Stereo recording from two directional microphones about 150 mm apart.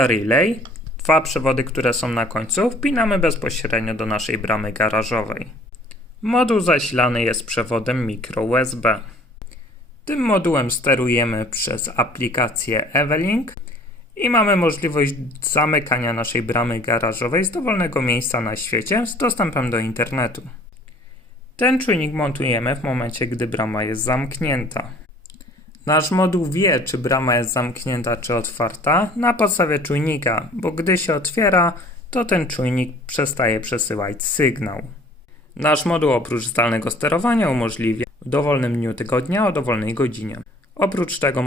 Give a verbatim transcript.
relay, dwa przewody, które są na końcu, wpinamy bezpośrednio do naszej bramy garażowej. Moduł zasilany jest przewodem mikro U S B. Tym modułem sterujemy przez aplikację Evelink i mamy możliwość zamykania naszej bramy garażowej z dowolnego miejsca na świecie z dostępem do internetu. Ten czujnik montujemy w momencie, gdy brama jest zamknięta. Nasz moduł wie, czy brama jest zamknięta, czy otwarta na podstawie czujnika, bo gdy się otwiera, to ten czujnik przestaje przesyłać sygnał. Nasz moduł oprócz zdalnego sterowania umożliwia w dowolnym dniu tygodnia o dowolnej godzinie. Oprócz tego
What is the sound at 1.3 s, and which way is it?
Speech, 5° left (ahead or behind).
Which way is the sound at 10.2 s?
10° left (ahead or behind).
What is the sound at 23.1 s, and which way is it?
Speech, 20° left (ahead or behind).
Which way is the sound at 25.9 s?
20° left (ahead or behind).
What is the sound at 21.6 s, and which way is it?
Speech, 10° left (ahead or behind).